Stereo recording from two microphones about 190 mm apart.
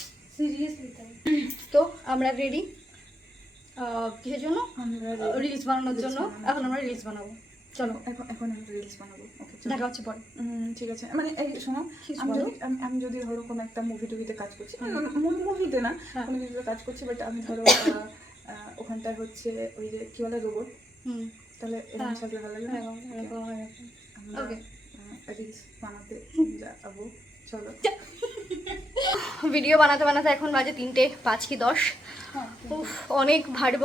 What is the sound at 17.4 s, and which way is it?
A woman's voice, centre (ahead or behind).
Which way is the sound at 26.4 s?
Centre (ahead or behind).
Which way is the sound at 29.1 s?
Centre (ahead or behind).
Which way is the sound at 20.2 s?
10° right (ahead or behind).